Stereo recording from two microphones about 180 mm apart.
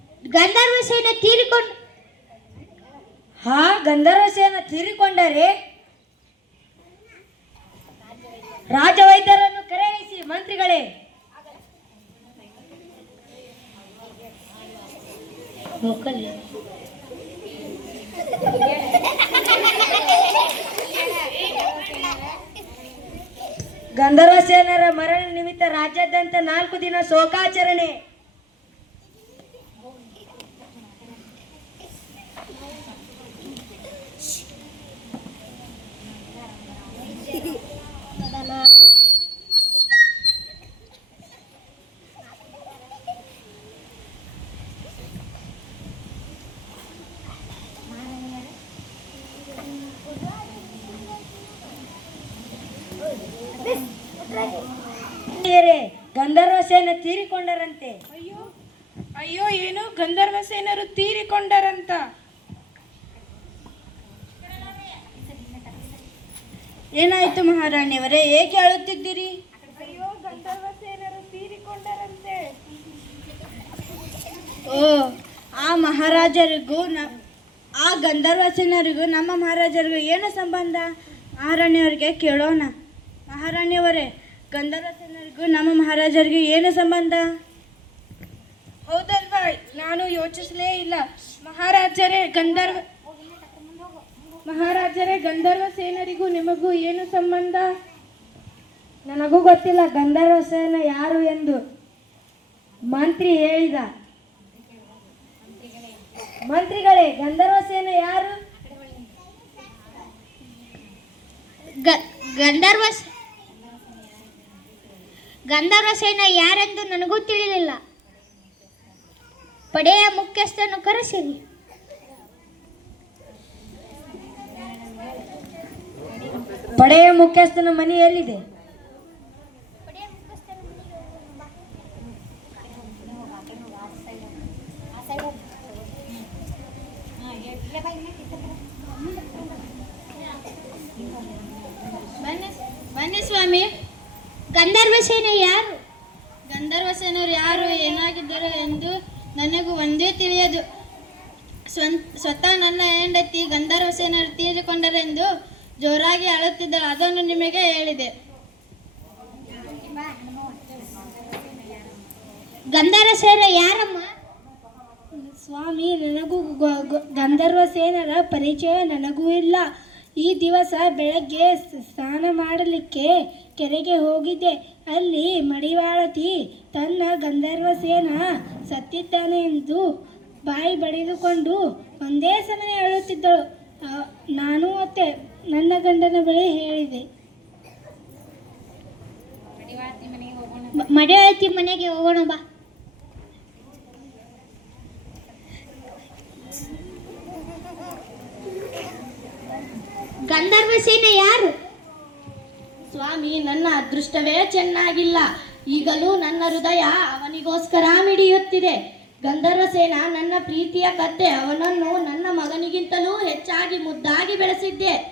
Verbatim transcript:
ಗಂಧರ್ವ ಸೇನೆ ತೀರಿಕೊಂಡು ಹಾ ಗಂಧರ್ವ ಸೇನೆ ತೀರಿಕೊಂಡರೆ ರಾಜವೈದ್ಯರನ್ನು ಕರೆಯಿಸಿ ಮಂತ್ರಿಗಳೇ. ಗಂಧರ್ವ ಸೇನರ ಮರಣ ನಿಮಿತ್ತ ರಾಜ್ಯಾದ್ಯಂತ ನಾಲ್ಕು ದಿನ ಶೋಕಾಚರಣೆ. ಗಂಧರ್ವ ಸೇನೆ ತೀರಿಕೊಂಡರಂತೆ. ಅಯ್ಯೋ ಅಯ್ಯೋ ಏನು ಗಂಧರ್ವ ಸೇನರು ತೀರಿಕೊಂಡರಂತ? ಏನಾಯ್ತು ಮಹಾರಾಣಿಯವರೇ, ಏಕೆ ಅಳುತ್ತಿದ್ದೀರಿ? ಅಯ್ಯೋ ಗಂಧರ್ವ ಸೇನರು ತೀರಿಕೊಂಡರಂತೆ. ಓ ಆ ಮಹಾರಾಜರಿಗೂ ನ ಆ ಗಂಧರ್ವ ಸೇನರಿಗೂ ನಮ್ಮ ಮಹಾರಾಜರಿಗೂ ಏನು ಸಂಬಂಧ? ಮಹಾರಾಣಿಯವರಿಗೆ ಕೇಳೋಣ. ಮಹಾರಾಣಿಯವರೇ, ಗಂಧರ್ವ ಸೇನರಿಗೂ ನಮ್ಮ ಮಹಾರಾಜರಿಗೂ ಏನು ಸಂಬಂಧ? ಹೌದಲ್ವಾ, ನಾನು ಯೋಚಿಸಲೇ ಇಲ್ಲ. ಮಹಾರಾಜರೇ ಗಂಧರ್ವ ಮಹಾರಾಜರೇ ಗಂಧರ್ವ ಸೇನರಿಗೂ ನಿಮಗೂ ಏನು ಸಂಬಂಧ? ನನಗೂ ಗೊತ್ತಿಲ್ಲ ಗಂಧರ್ವ ಸೇನ ಯಾರು ಎಂದು. ಮಂತ್ರಿ ಹೇಳಿದ. ಮಂತ್ರಿಗಳೇ, ಗಂಧರ್ವ ಸೇನ ಯಾರು? ಗಂಧರ್ವ ಗಂಧರ್ವ ಸೇನ ಯಾರೆಂದು ನನಗೂ ತಿಳಿಲಿಲ್ಲ. ಪಡೆಯ ಮುಖ್ಯಸ್ಥನ್ನು ಕರೆಸಿರಿ. ಪಡೆಯ ಮುಖ್ಯಸ್ಥನ ಮನೆ ಎಲ್ಲಿದೆ? ಬನ್ನಿ ಸ್ವಾಮಿ. ಗಂಧರ್ವ ಸೇನೆ ಯಾರು? ಗಂಧರ್ವ ಸೇನರು ಯಾರು, ಏನಾಗಿದ್ದರು ಎಂದು ನನಗೂ ಒಂದೇ ತಿಳಿಯದು. ಸ್ವತಃ ನನ್ನ ಹೆಂಡತಿ ಗಂಧರ್ವ ಸೇನರು ತೀರಿಕೊಂಡರೆಂದು ಜೋರಾಗಿ ಅಳುತ್ತಿದ್ದಳು. ಅದನ್ನು ನಿಮಗೆ ಹೇಳಿದೆ. ಗಂಧರ್ವ ಸೇನೆ ಯಾರಮ್ಮ? ಸ್ವಾಮಿ, ನನಗೂ ಗಂಧರ್ವ ಸೇನರ ಪರಿಚಯ ನನಗೂ ಇಲ್ಲ. ಈ ದಿವಸ ಬೆಳಗ್ಗೆ ಸ್ನಾನ ಮಾಡಲಿಕ್ಕೆ ಕೆರೆಗೆ ಹೋಗಿದ್ದೆ. ಅಲ್ಲಿ ಮಡಿವಾಳತಿ ತನ್ನ ಗಂಧರ್ವ ಸೇನ ಸತ್ತಿದ್ದಾನೆ ಎಂದು ಬಾಯಿ ಬಡಿದುಕೊಂಡು ಒಂದೇ ಸಮಯ ಅಳುತ್ತಿದ್ದಳು. ನಾನು ಮತ್ತೆ ನನ್ನ ಗಂಡನ ಬಳಿ ಹೇಳಿದೆ. ಮಡಿವಾಳತಿ ಮನೆಗೆ ಹೋಗೋಣ ಬಾ. ಗಂಧರ್ವ ಸೇನೆ ಯಾರು? ಸ್ವಾಮಿ, ನನ್ನ ಅದೃಷ್ಟವೇ ಚೆನ್ನಾಗಿಲ್ಲ. ಈಗಲೂ ನನ್ನ ಹೃದಯ ಅವನಿಗೋಸ್ಕರ ಮಿಡಿಯುತ್ತಿದೆ. ಗಂಧರ್ವ ಸೇನ ನನ್ನ ಪ್ರೀತಿಯ ಕತ್ತೆ. ಅವನನ್ನು ನನ್ನ ಮಗನಿಗಿಂತಲೂ ಹೆಚ್ಚಾಗಿ ಮುದ್ದಾಗಿ ಬೆಳೆಸಿದ್ದೆ.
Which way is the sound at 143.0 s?
35° right (ahead or behind).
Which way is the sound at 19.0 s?
35° left (ahead or behind).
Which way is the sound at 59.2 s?
10° left (ahead or behind).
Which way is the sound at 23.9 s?
15° right (ahead or behind).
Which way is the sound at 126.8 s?
25° right (ahead or behind).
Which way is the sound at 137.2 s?
35° right (ahead or behind).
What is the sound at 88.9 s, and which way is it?
A woman's voice, 15° left (ahead or behind).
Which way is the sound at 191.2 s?
35° right (ahead or behind).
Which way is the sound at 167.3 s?
35° right (ahead or behind).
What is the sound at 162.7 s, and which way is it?
A woman's voice, 35° right (ahead or behind).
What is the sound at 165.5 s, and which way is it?
A woman's voice, 30° right (ahead or behind).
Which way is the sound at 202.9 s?
35° right (ahead or behind).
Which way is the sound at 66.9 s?
15° left (ahead or behind).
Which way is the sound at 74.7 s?
5° left (ahead or behind).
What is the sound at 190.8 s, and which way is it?
A woman's voice, 35° right (ahead or behind).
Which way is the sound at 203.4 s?
30° right (ahead or behind).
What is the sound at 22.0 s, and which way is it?
Children playing, 45° left (ahead or behind).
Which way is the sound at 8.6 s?
10° right (ahead or behind).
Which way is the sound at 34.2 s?
60° left (ahead or behind).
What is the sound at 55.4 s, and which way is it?
A woman's voice, centre (ahead or behind).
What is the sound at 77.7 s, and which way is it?
A woman's voice, 20° left (ahead or behind).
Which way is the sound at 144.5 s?
35° right (ahead or behind).